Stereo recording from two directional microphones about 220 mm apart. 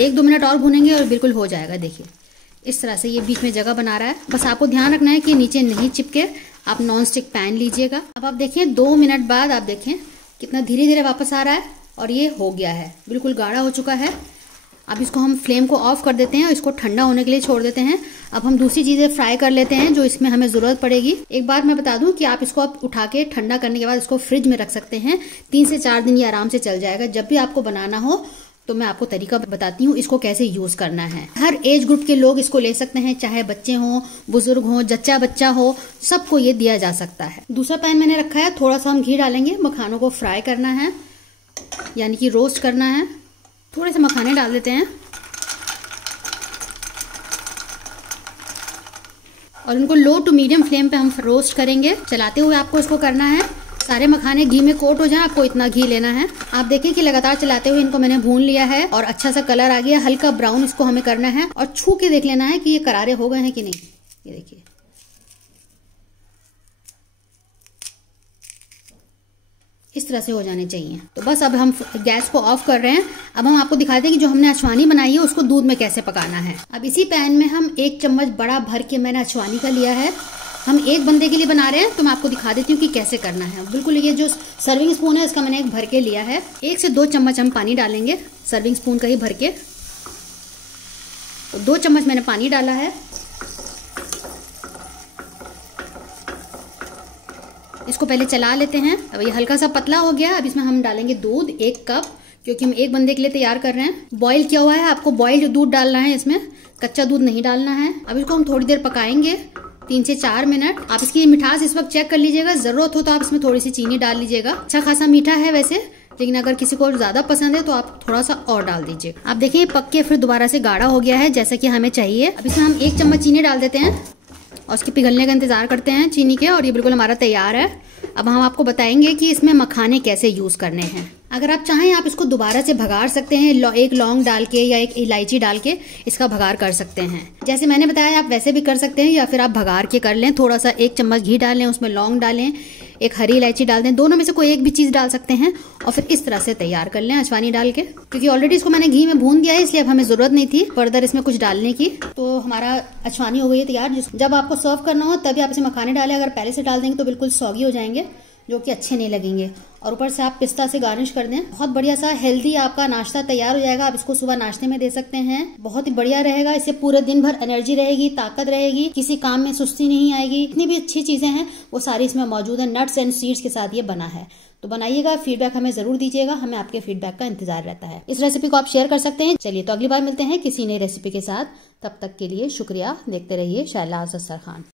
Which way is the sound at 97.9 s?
45° left (ahead or behind).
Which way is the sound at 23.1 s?
40° left (ahead or behind).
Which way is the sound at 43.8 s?
45° left (ahead or behind).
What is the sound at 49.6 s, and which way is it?
A woman's voice, 45° left (ahead or behind).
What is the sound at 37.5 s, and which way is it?
A woman's voice, 30° left (ahead or behind).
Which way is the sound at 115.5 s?
40° left (ahead or behind).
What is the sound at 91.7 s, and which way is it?
Speech, 45° left (ahead or behind).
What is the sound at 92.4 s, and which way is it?
A woman's voice, 45° left (ahead or behind).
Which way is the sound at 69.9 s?
40° left (ahead or behind).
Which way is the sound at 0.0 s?
40° left (ahead or behind).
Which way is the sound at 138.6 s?
40° left (ahead or behind).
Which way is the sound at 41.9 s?
40° left (ahead or behind).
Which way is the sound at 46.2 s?
5° left (ahead or behind).